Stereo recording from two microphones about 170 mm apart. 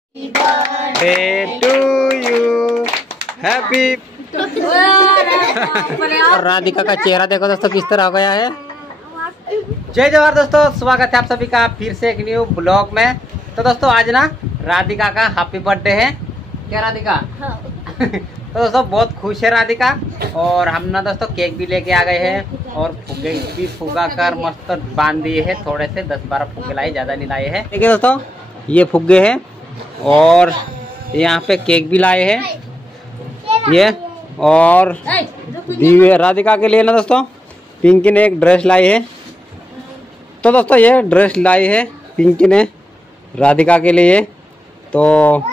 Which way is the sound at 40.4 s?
5° left (ahead or behind).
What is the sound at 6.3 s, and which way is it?
Speech, 25° left (ahead or behind).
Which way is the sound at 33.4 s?
35° right (ahead or behind).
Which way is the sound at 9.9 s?
5° right (ahead or behind).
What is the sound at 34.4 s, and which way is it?
Speech, 5° left (ahead or behind).